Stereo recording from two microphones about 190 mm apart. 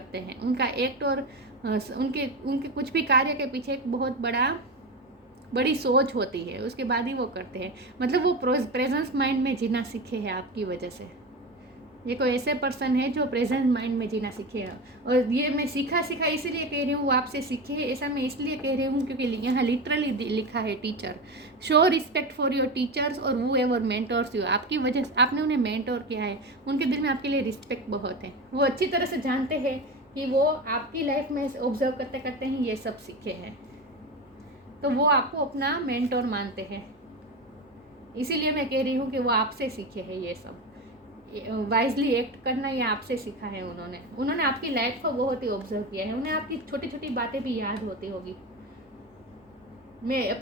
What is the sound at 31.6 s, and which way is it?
A woman's voice, 50° right (ahead or behind).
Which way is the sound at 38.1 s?
55° right (ahead or behind).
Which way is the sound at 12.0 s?
60° right (ahead or behind).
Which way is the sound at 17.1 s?
60° right (ahead or behind).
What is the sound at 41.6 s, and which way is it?
A woman's voice, 55° right (ahead or behind).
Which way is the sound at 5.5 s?
60° right (ahead or behind).